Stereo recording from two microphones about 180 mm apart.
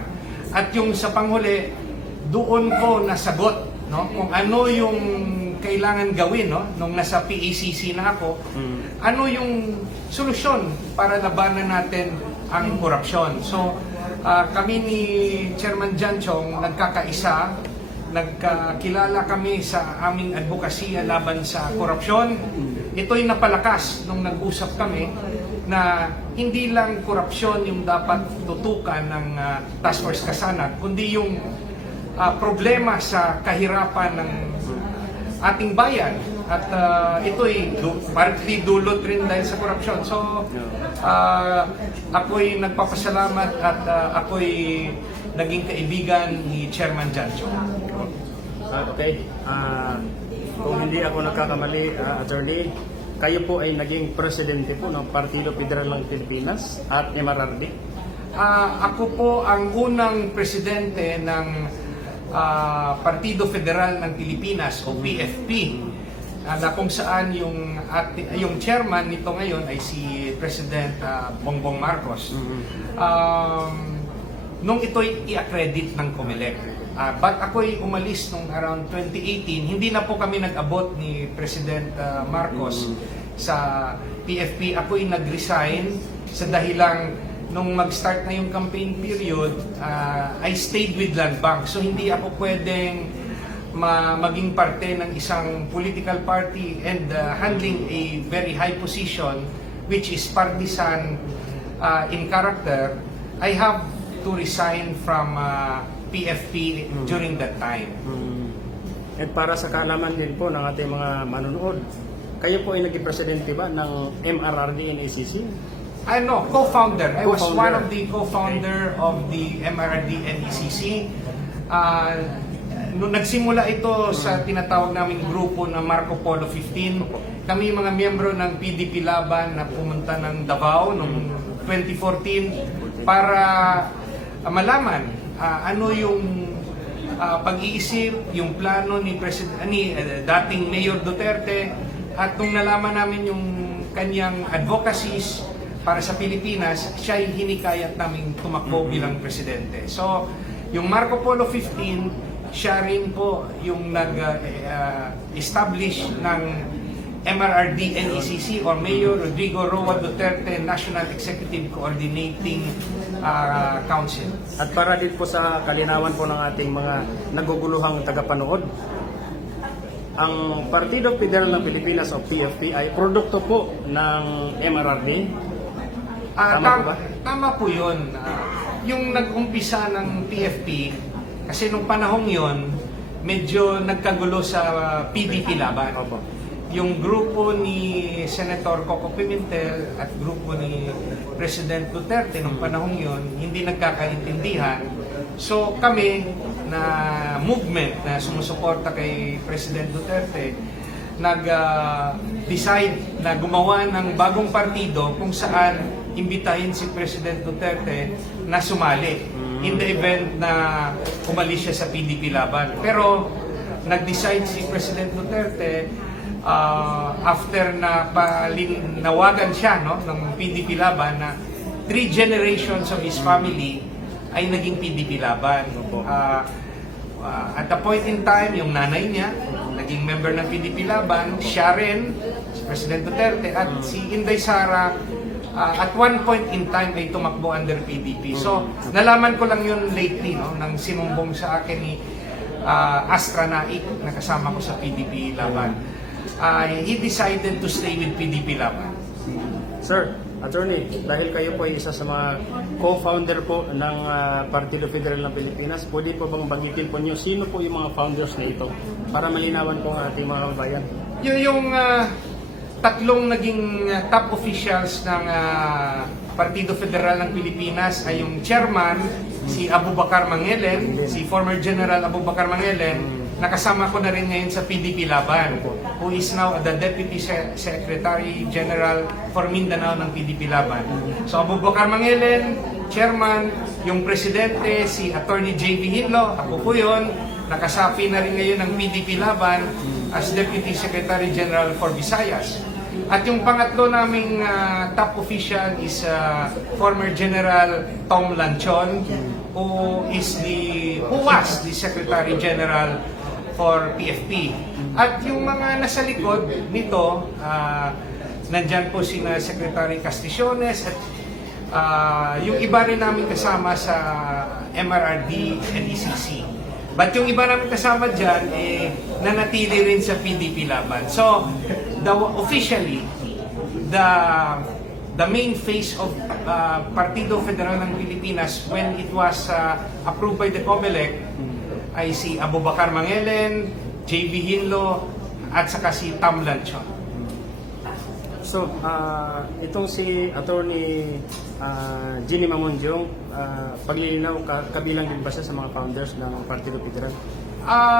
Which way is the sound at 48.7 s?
20° left (ahead or behind).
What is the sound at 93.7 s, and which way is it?
Speech, centre (ahead or behind).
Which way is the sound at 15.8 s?
Centre (ahead or behind).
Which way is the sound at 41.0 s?
Centre (ahead or behind).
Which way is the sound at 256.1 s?
20° left (ahead or behind).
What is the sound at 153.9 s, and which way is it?
A man's voice, centre (ahead or behind).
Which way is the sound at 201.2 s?
Centre (ahead or behind).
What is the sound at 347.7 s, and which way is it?
Speech, centre (ahead or behind).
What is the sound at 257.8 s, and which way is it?
A man's voice, 25° left (ahead or behind).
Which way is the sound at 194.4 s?
Centre (ahead or behind).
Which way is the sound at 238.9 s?
Centre (ahead or behind).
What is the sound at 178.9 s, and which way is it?
A man's voice, centre (ahead or behind).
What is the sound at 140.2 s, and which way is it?
A man's voice, centre (ahead or behind).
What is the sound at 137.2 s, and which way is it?
A man's voice, centre (ahead or behind).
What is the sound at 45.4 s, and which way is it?
A man's voice, centre (ahead or behind).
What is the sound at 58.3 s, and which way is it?
A man's voice, centre (ahead or behind).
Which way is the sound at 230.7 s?
Centre (ahead or behind).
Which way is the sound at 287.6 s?
Centre (ahead or behind).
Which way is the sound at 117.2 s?
20° left (ahead or behind).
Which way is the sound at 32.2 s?
Centre (ahead or behind).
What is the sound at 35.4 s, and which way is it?
A man's voice, centre (ahead or behind).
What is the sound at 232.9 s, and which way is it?
A man's voice, centre (ahead or behind).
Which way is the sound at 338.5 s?
15° left (ahead or behind).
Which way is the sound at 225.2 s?
Centre (ahead or behind).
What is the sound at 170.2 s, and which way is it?
A man's voice, 20° left (ahead or behind).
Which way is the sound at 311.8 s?
Centre (ahead or behind).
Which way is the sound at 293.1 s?
Centre (ahead or behind).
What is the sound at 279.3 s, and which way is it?
A man's voice, centre (ahead or behind).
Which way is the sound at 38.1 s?
Centre (ahead or behind).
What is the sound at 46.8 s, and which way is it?
A man's voice, centre (ahead or behind).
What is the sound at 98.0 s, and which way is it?
Speech, centre (ahead or behind).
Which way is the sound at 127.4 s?
Centre (ahead or behind).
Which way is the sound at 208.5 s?
Centre (ahead or behind).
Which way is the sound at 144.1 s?
Centre (ahead or behind).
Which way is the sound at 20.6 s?
Centre (ahead or behind).